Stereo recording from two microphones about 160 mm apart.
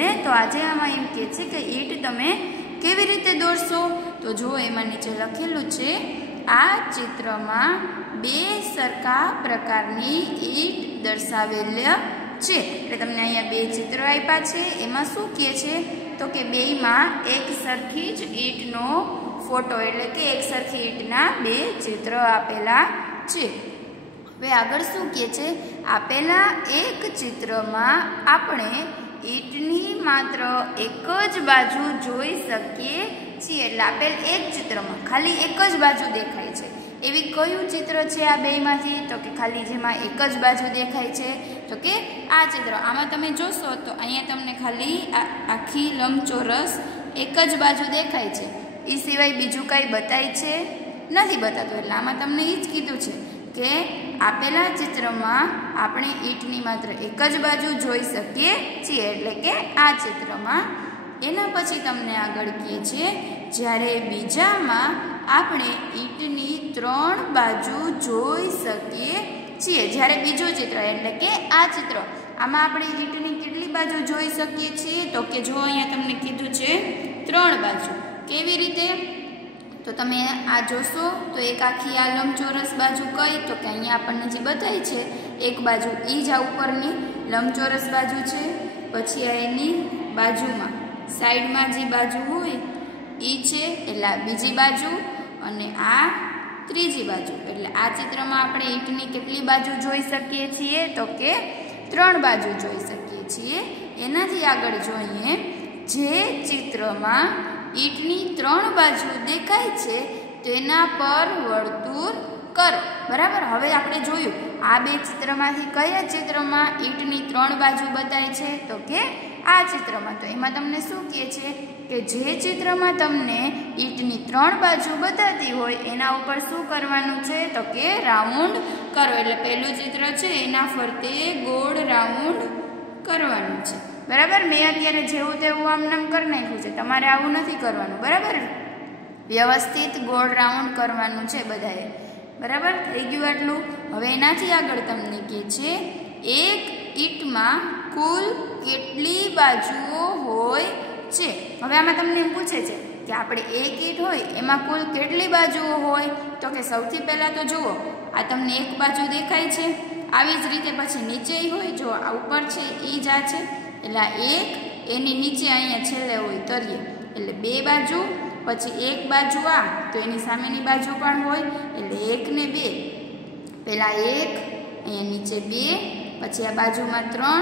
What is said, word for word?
तो आज आमां एम कहे छे के ईट तमे केवी रीते दोरशो। तो जो एमां नीचे लखेलुं छे आ चित्रमां बे सरखा प्रकारनी ईट दर्शावेल छे। એટલે તમને અહીંયા બે ચિત્ર આપ્યા છે, એમાં શું કહે છે તો કે બેયમાં એક સરખી જ ઈંટનો ફોટો એટલે કે એક સરખી ઈંટના બે ચિત્ર આપેલા છે। હવે આગળ શું કહે છે, આપેલા એક ચિત્રમાં આપણે ઈંટની માત્ર એક જ બાજુ જોઈ શકીએ છીએ। એટલે આપેલ એક ચિત્રમાં ખાલી એક જ બાજુ દેખાય છે। એવી કયું ચિત્ર છે આ બેયમાંથી તો કે ખાલી જેમાં એક જ બાજુ દેખાય છે તો કે આ ચિત્ર। આમાં તમે જોશો તો અહીંયા તમને ખાલી આખી લંબચોરસ એક જ બાજુ દેખાય છે, એ સિવાય બીજું કાંઈ બતાય છે નથી બતાતું। એટલે આમાં તમને એ જ કીધું છે કે આપેલા ચિત્રમાં આપણે ઈંટની માત્ર એક જ બાજુ જોઈ શકીએ છીએ એટલે કે આ ચિત્રમાં। એના પછી તમને આગળ કહે છે જ્યારે બીજામાં આપણે ઈંટની ત્રણ બાજુ જોઈ શકીએ છીએ। જ્યારે બીજું ચિત્ર એટલે કે આ ચિત્ર, આમાં આપણે ઈંટની કેટલી બાજુ જોઈ શકીએ છીએ તો કે જો અહીંયા તમને કીધું છે ત્રણ બાજુ। કેવી રીતે તો તમે આ જોશો તો એક આખી આ લંબચોરસ બાજુ કઈ તો કે અહીંયા આપણને જે બતાવી છે એક બાજુ એ જ આ ઉપરની લંબચોરસ બાજુ છે, પછી આ એની બાજુમાં સાઈડમાં જે બાજુ હોય એ છે એટલે આ બીજી બાજુ અને આ ત્રીજી બાજુ। એટલે આ ચિત્રમાં આપણે ઈંટની કેટલી બાજુ જોઈ શકીએ છીએ તો કે ત્રણ બાજુ જોઈ શકીએ છીએ। એનાથી આગળ જોઈએ જે ચિત્રમાં ઈંટની ત્રણ બાજુ દેખાય છે તેના પર વર્તુળ કરો। બરાબર, હવે આપણે જોયું આ બે ચિત્રમાંથી કયા ચિત્રમાં ઈંટની ત્રણ બાજુ બતાય છે તો કે આ ચિત્રમાં। તો એમાં તમને શું કહે છે કે જે ચિત્રમાં તમને ઈંટની ત્રણ બાજુ બતાતી હોય એના ઉપર શું કરવાનું છે તો કે રાઉન્ડ કરો। એટલે પહેલું ચિત્ર છે એના ફરતે ગોળ રાઉન્ડ કરવાનું છે। બરાબર, મેં અત્યારે જેવું તેવું આમ નામ કરી નાખ્યું છે, તમારે આવું નથી કરવાનું। બરાબર, વ્યવસ્થિત ગોળ રાઉન્ડ કરવાનું છે બધાએ। બરાબર, થઈ ગયું આટલું। હવે એનાથી આગળ તમને કહે છે એક ઈંટમાં કુલ કેટલી બાજુઓ હોય છે। હવે આમાં તમને એમ પૂછે છે કે આપણે એક ઈંટ હોય એમાં કુલ કેટલી બાજુઓ હોય તો કે સૌથી પહેલાં તો જુઓ આ તમને એક બાજુ દેખાય છે, આવી જ રીતે પછી નીચે હોય, જો આ ઉપર છે એ જ આ છે એટલે આ એક, એની નીચે અહીંયા છેલ્લે હોય તળિયે એટલે બે બાજુ, પછી એક બાજુ આ તો એની સામેની બાજુ પણ હોય એટલે એક ને બે, પહેલાં એક અહીંયા નીચે બે, પછી આ બાજુમાં ત્રણ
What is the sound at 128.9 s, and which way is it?
A woman's voice, 35° left (ahead or behind).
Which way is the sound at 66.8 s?
20° left (ahead or behind).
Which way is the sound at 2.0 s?
10° left (ahead or behind).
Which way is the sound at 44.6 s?
35° left (ahead or behind).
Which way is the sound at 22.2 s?
15° left (ahead or behind).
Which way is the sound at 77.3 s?
35° left (ahead or behind).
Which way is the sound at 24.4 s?
25° left (ahead or behind).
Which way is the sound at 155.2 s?
25° left (ahead or behind).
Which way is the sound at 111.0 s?
25° left (ahead or behind).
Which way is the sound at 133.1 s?
35° left (ahead or behind).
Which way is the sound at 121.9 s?
20° left (ahead or behind).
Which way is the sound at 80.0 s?
25° left (ahead or behind).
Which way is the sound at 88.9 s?
30° left (ahead or behind).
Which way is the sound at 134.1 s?
15° left (ahead or behind).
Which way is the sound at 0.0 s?
15° left (ahead or behind).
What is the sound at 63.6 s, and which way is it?
A woman's voice, 25° left (ahead or behind).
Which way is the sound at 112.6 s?
25° left (ahead or behind).